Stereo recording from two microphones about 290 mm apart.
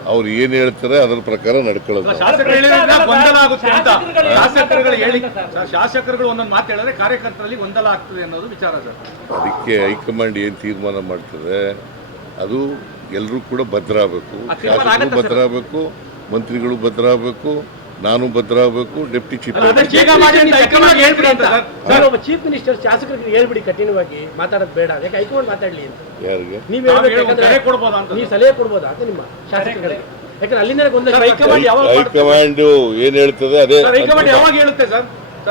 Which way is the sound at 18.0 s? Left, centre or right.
Right.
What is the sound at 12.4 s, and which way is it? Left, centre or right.
A man's voice, right.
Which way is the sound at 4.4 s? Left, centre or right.
Right.